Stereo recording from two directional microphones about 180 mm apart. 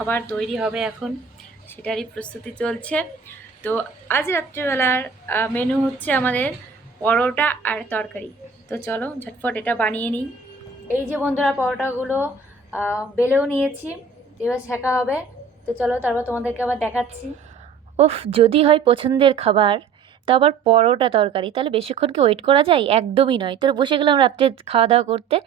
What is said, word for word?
আবার তৈরি হবে এখন, সেটারই প্রস্তুতি চলছে। তো আজ রাত্রিবেলার মেনু হচ্ছে আমাদের পরোটা আর তরকারি। তো চলো ঝটফট এটা বানিয়ে নিই। এই যে বন্ধুরা পরোটাগুলো বেলেও নিয়েছি, এবার ছেঁকা হবে। তো চলো তারপর তোমাদেরকে আবার দেখাচ্ছি। ওফ, যদি হয় পছন্দের খাবার তো আবার পরোটা তরকারি, তাহলে বেশিক্ষণ কি ওয়েট করা যায়? একদমই নয়। তো বসে গেলাম রাত্রে খাওয়া দাওয়া করতে।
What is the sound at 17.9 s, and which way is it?
Speech, 35° right (ahead or behind).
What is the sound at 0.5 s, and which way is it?
A woman's voice, 5° right (ahead or behind).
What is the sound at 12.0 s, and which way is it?
Speech, 10° right (ahead or behind).